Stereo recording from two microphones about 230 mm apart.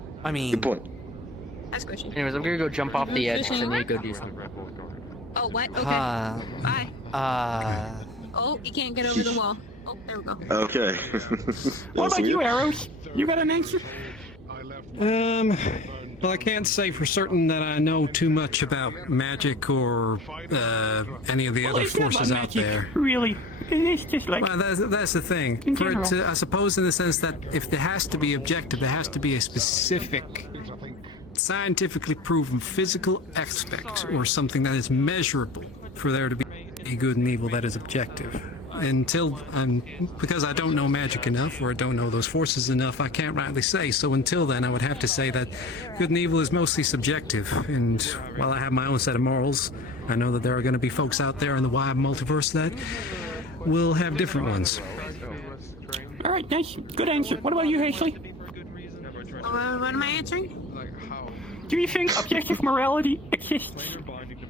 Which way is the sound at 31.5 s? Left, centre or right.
Left.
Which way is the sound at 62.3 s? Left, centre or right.
Centre.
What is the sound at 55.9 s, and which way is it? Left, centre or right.
A woman's voice, right.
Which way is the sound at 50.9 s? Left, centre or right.
Left.